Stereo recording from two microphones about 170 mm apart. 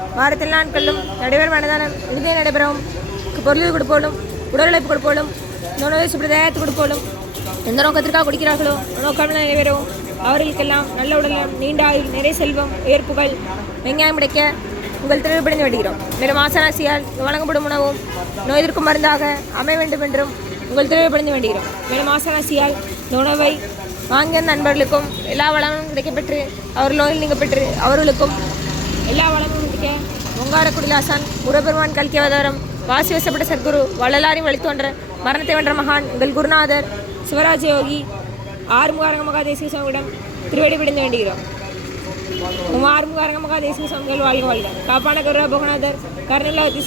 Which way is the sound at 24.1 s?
25° right (ahead or behind).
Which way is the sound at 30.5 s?
25° right (ahead or behind).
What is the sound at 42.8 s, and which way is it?
Speech, 40° right (ahead or behind).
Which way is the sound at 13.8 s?
25° right (ahead or behind).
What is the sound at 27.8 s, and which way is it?
Speech, 20° right (ahead or behind).